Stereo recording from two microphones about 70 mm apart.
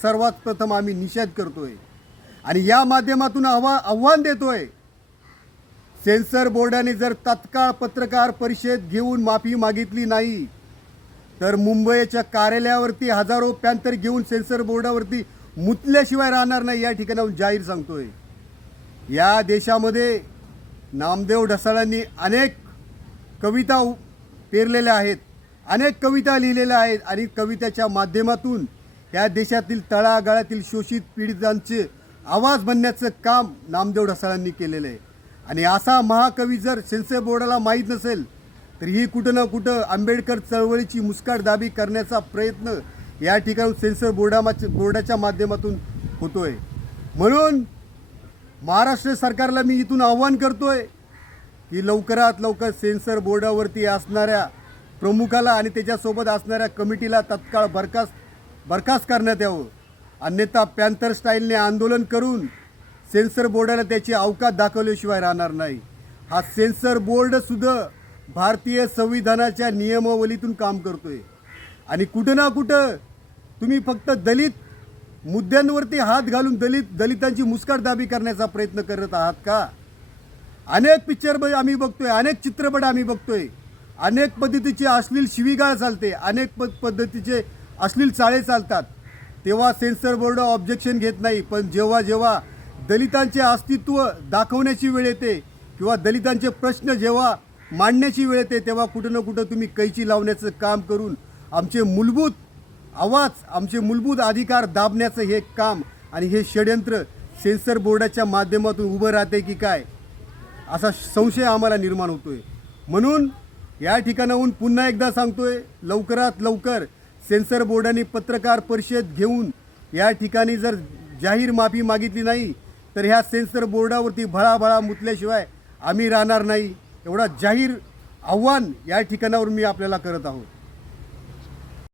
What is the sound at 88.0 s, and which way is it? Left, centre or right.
A man's voice, right.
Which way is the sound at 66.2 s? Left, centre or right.
Right.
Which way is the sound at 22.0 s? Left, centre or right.
Right.